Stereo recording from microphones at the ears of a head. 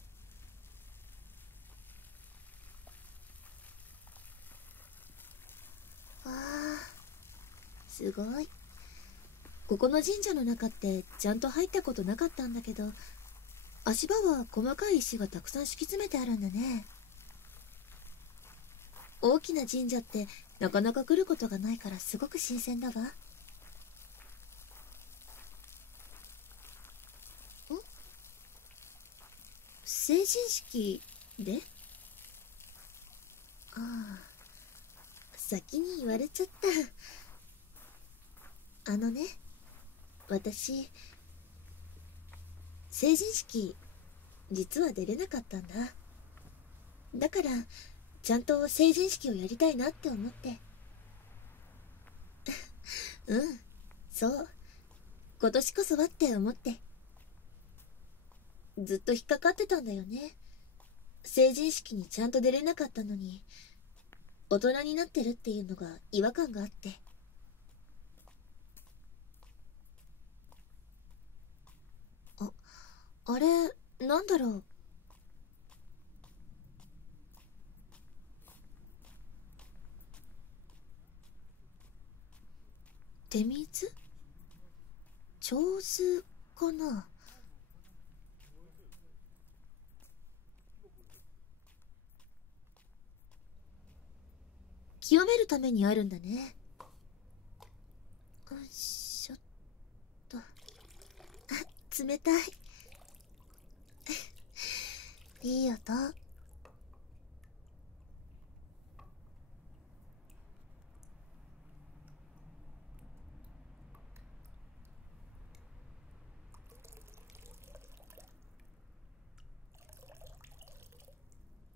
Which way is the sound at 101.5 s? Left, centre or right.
Left.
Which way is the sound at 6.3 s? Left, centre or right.
Left.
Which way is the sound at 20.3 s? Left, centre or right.
Left.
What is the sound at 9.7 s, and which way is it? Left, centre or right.
Speech, left.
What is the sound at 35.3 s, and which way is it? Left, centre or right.
Speech, left.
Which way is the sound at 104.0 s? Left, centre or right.
Left.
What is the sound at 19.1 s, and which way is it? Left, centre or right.
Speech, left.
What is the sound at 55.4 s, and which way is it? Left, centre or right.
A woman's voice, left.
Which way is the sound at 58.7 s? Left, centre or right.
Left.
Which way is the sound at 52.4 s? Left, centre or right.
Left.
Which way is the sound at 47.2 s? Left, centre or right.
Left.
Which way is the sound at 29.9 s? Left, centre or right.
Left.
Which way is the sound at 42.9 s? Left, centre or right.
Left.